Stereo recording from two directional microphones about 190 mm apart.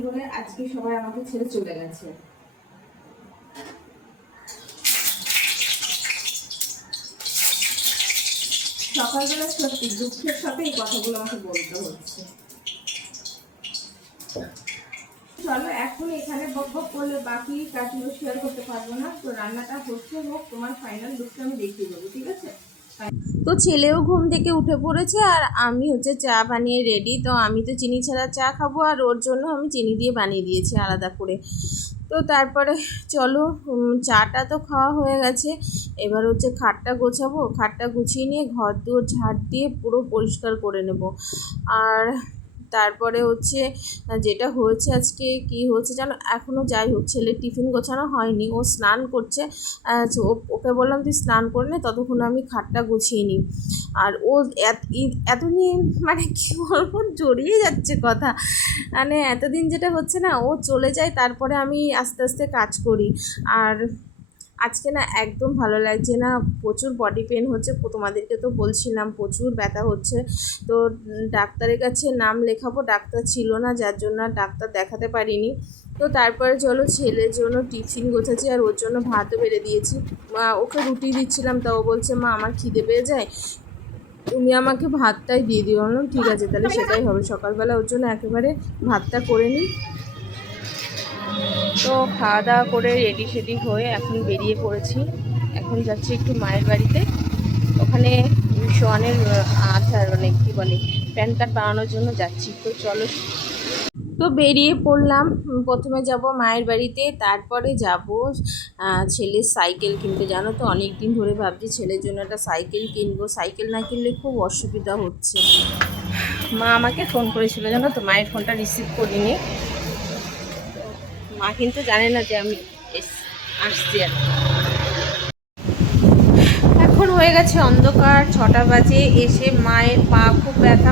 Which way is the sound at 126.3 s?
Centre (ahead or behind).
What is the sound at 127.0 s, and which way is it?
Speech, 5° left (ahead or behind).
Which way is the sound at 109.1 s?
20° left (ahead or behind).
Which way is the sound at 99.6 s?
5° left (ahead or behind).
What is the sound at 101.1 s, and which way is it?
Speech, 5° left (ahead or behind).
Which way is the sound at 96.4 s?
5° left (ahead or behind).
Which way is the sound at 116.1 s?
5° left (ahead or behind).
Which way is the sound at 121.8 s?
10° left (ahead or behind).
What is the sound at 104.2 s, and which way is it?
A woman's voice, 25° left (ahead or behind).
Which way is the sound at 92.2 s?
5° left (ahead or behind).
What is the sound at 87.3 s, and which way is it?
A woman's voice, 15° left (ahead or behind).